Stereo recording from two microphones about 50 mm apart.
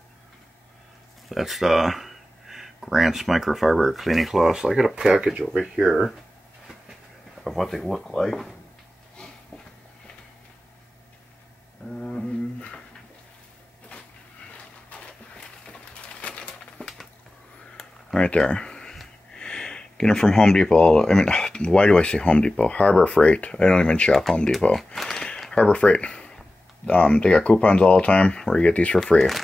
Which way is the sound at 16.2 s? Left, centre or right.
Left.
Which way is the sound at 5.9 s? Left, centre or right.
Centre.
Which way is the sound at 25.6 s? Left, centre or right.
Left.